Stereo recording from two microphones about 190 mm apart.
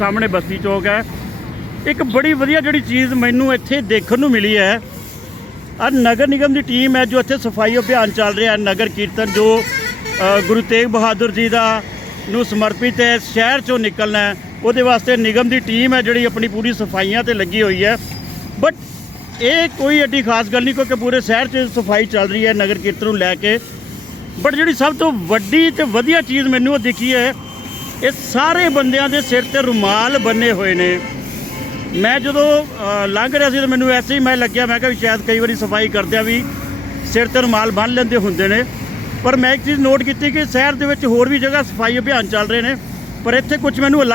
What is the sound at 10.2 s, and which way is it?
Speech, centre (ahead or behind).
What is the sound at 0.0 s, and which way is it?
Speech, 5° right (ahead or behind).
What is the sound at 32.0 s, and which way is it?
Speech, 5° right (ahead or behind).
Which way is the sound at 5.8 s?
5° right (ahead or behind).